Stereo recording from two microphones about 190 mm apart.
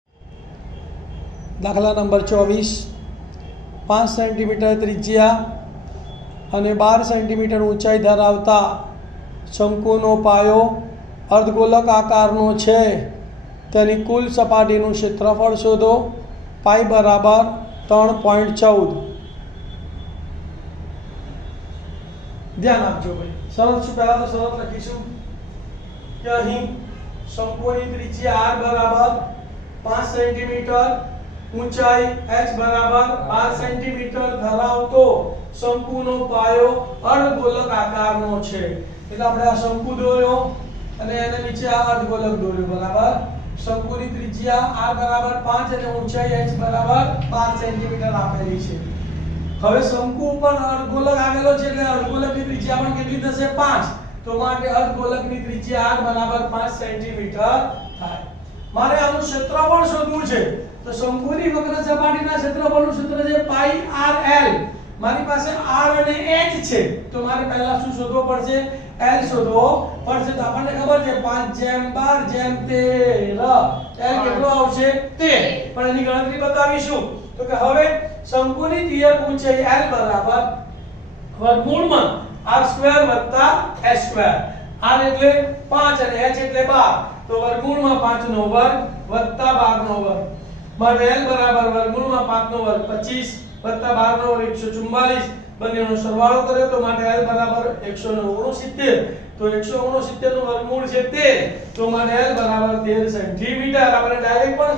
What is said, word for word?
દાખલા નંબર ચોવીસ, પાંચ સેન્ટીમીટર ત્રિજ્યા અને બાર સેન્ટીમીટર ઊંચાઈ ધરાવતા શંકુનો પાયો અર્ધગોલક આકારનો છે, તેની કુલ સપાટીનું ક્ષેત્રફળ શોધો. પાઈ બરાબર ત્રણ પોઈન્ટ ચૌદ. ધ્યાન આપજો ભાઈ. શરત શું? પહેલાં તો શરત લખીશું કે અહીં શંકુની ત્રિજ્યા આર બરાબર પાંચ સેન્ટીમીટર, ઊંચાઈ h બરાબર બાર સેન્ટીમીટર ધરાવતો શંકુનો પાયો અર્ધગોલક આકારનો છે. એટલે આપણે આ શંકુ દોર્યો અને એને નીચે આ અર્ધગોલક દોર્યો બરાબર. શંકુની ત્રિજ્યા r બરાબર પાંચ અને ઊંચાઈ h બરાબર બાર સેન્ટીમીટર આપેલી છે. હવે શંકુ ઉપર અર્ધગોલક આવેલો છે એટલે અર્ધગોલકની ત્રિજ્યા પણ કેટલી થશે? પાંચ. તો માટે અર્ધગોલકની ત્રિજ્યા r બરાબર પાંચ સેન્ટીમીટર થાય. મારે આનું ક્ષેત્રફળ શોધવું છે. તો શંકુની વક્ર સપાટીના ક્ષેત્રફળનું સૂત્ર છે પાઈ આર એલ. મારી પાસે r અને h છે, તો મારે પહેલા શું શોધવો પડશે? l શોધવો પડશે. તો આપણને ખબર છે પાંચ જેમ બાર જેમ તેર, l કેટલો આવશે? તેર. પણ એની ગણતરી બતાવીશું. તો કે હવે શંકુની તિયક ઊંચાઈ l બરાબર વર્ગમૂળમાં r સ્ક્વેર વત્તા h સ્ક્વેર. r એટલે પાંચ અને h એટલે બાર, તો વર્ગમૂળમાં પાંચ નો વર્ગ વત્તા બાર નો વર્ગ. માટે l બરાબર વર્ગમૂળમાં પાંચ નો વર્ગ પચીસ વત્તા બાર નો વર્ગ એકસો ચુમ્માલીસ. બંનેનો સરવાળો કર્યો તો માટે l બરાબર એકસો ઓગણસિત્તેર. તો એકસો ઓગણસિત્તેર નું વર્ગમૂળ છે તેર, તો માટે l બરાબર તેર સેન્ટીમીટર. આપણે ડાયરેક્ટ પણ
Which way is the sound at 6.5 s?
25° left (ahead or behind).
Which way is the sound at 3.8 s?
25° left (ahead or behind).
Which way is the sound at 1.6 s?
25° left (ahead or behind).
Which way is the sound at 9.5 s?
25° left (ahead or behind).